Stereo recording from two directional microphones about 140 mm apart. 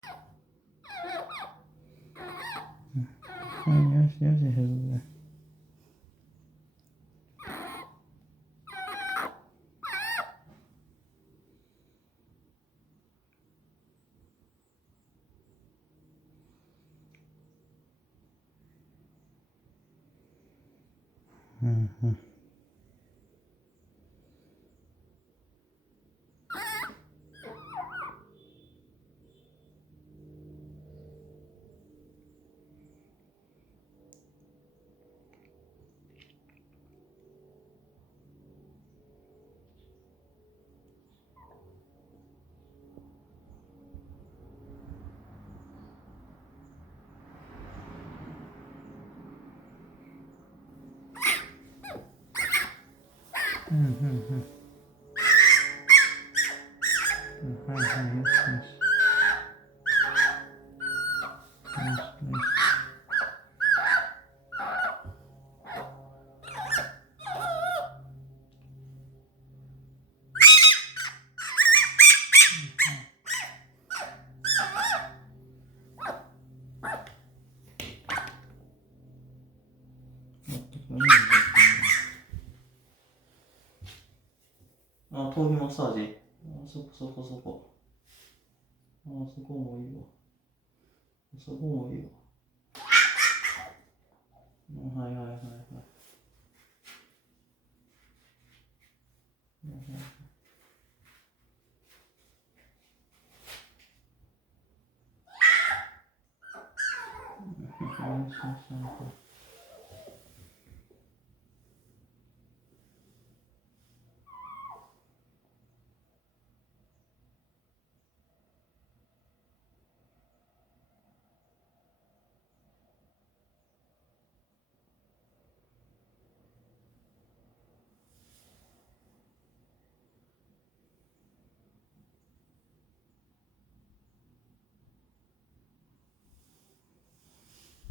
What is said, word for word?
Yes, yes, yes, yes. Mm-hmm. Mm-hmm. Mm-hmm. Yes, yes. Yes, yes.あ、頭皮マッサージ。あ、そこそこそこ。あ、そこもいいわ。そこもいいわ。はいはいはいはい。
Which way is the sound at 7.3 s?
20° left (ahead or behind).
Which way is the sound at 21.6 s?
20° left (ahead or behind).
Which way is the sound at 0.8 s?
30° left (ahead or behind).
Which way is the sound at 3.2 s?
20° left (ahead or behind).